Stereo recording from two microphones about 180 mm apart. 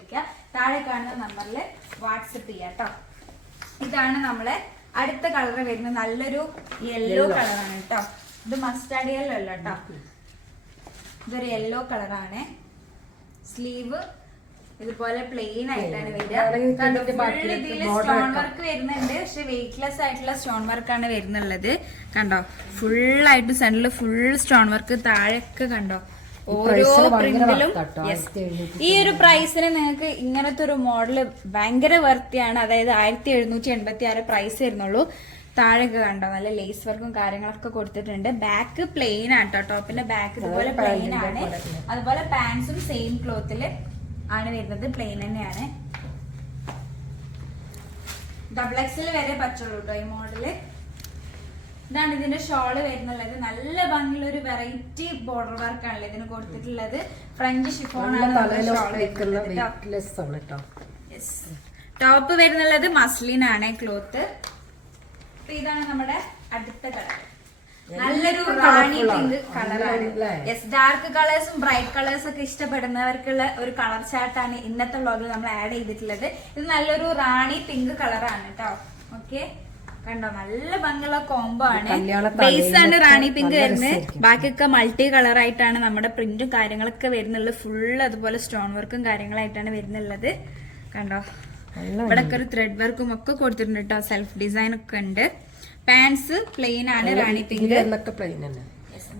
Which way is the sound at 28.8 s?
35° left (ahead or behind).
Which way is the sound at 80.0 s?
10° left (ahead or behind).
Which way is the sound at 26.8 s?
45° left (ahead or behind).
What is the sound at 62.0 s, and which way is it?
A woman's voice, 60° left (ahead or behind).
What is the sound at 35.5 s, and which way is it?
A woman's voice, 70° left (ahead or behind).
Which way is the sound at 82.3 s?
45° left (ahead or behind).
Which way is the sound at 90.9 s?
75° left (ahead or behind).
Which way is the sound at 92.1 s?
85° left.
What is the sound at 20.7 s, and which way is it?
A woman's voice, 40° left (ahead or behind).